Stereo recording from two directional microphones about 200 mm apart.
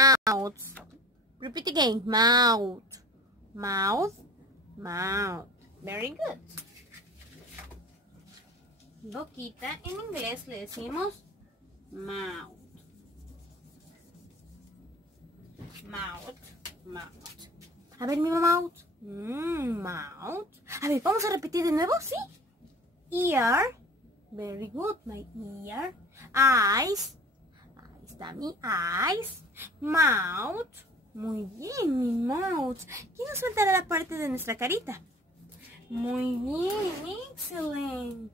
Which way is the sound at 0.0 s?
15° right (ahead or behind).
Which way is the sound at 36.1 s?
5° right (ahead or behind).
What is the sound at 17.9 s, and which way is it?
Speech, 15° right (ahead or behind).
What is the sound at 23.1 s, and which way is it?
A woman's voice, 10° right (ahead or behind).